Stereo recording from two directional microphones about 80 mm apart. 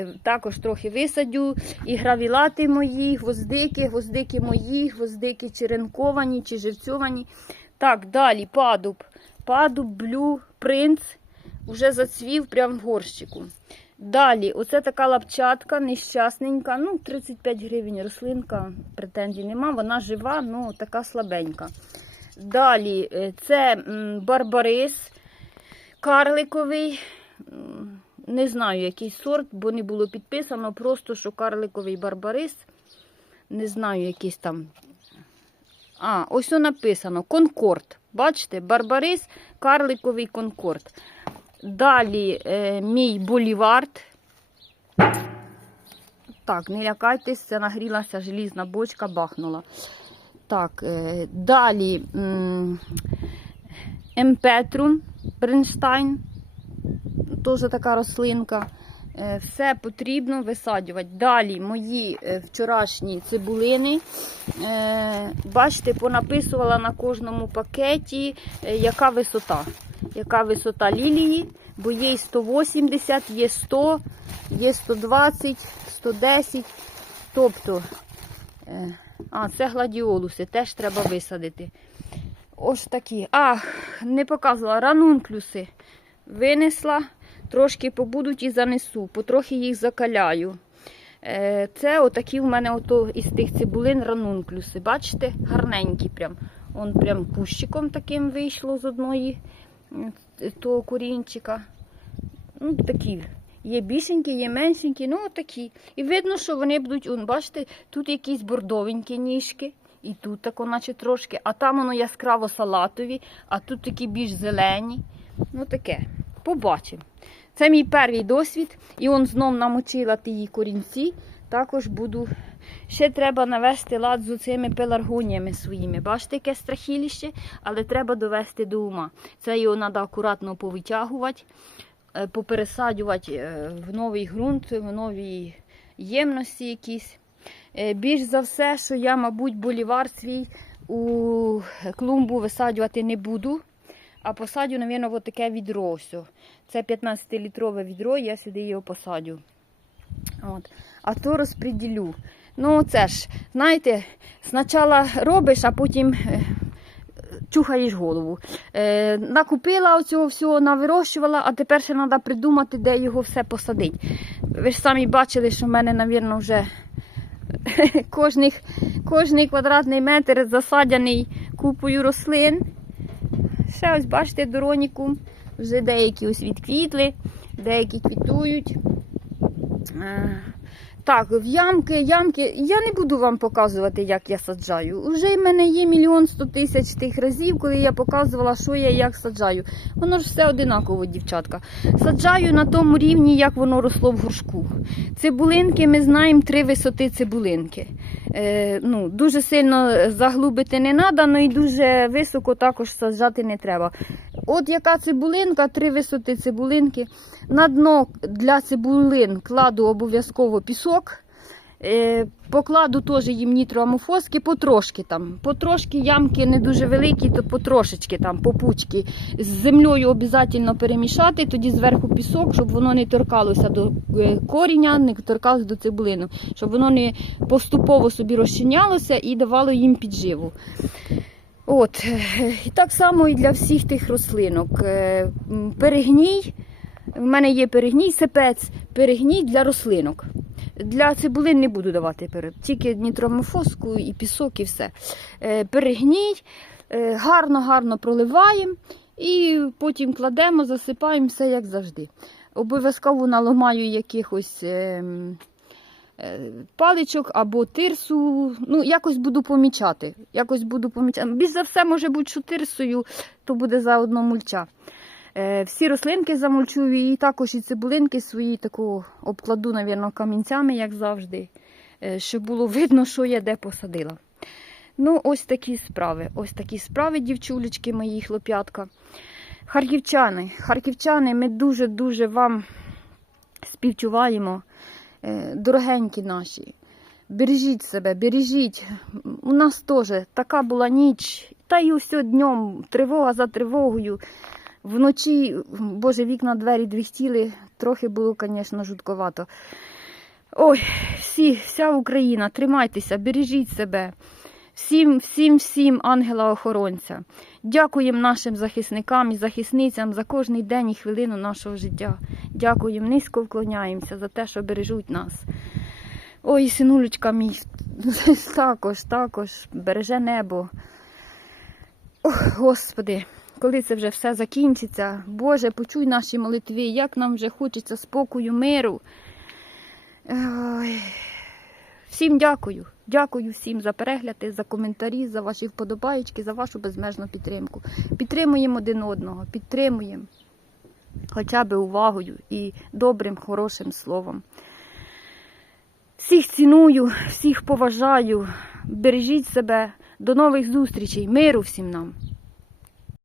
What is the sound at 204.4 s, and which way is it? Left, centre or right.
A woman's voice, right.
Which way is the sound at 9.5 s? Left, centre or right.
Right.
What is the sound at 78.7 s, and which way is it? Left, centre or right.
Speech, right.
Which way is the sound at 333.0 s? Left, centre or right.
Right.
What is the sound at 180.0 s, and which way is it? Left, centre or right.
A woman's voice, right.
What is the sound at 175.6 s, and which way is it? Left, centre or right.
Speech, right.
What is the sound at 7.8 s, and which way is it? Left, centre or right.
A woman's voice, right.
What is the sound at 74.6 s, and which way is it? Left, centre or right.
Speech, right.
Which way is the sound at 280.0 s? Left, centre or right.
Right.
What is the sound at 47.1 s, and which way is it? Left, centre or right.
Speech, right.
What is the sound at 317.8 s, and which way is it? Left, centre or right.
Speech, right.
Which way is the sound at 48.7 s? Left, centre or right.
Right.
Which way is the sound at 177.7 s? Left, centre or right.
Right.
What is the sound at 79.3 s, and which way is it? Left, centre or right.
Speech, right.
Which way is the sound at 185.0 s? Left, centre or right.
Right.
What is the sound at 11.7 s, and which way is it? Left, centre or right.
Speech, centre.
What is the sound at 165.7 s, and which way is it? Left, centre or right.
Speech, left.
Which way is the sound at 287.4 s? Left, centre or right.
Right.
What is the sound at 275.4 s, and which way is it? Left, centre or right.
Speech, centre.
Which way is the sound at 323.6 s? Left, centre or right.
Left.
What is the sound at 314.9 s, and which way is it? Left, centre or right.
Speech, centre.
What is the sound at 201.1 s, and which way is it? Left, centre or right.
A woman's voice, right.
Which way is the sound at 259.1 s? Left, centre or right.
Right.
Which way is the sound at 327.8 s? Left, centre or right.
Right.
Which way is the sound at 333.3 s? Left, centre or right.
Right.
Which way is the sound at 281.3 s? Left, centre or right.
Right.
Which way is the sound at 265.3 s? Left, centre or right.
Right.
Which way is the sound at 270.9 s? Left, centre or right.
Left.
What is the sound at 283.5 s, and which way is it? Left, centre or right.
Speech, right.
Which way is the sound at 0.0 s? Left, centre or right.
Right.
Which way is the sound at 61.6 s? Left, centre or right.
Right.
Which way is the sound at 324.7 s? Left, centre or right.
Right.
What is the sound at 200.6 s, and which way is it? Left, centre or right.
Speech, centre.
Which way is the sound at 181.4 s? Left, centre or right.
Right.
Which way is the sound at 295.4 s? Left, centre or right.
Right.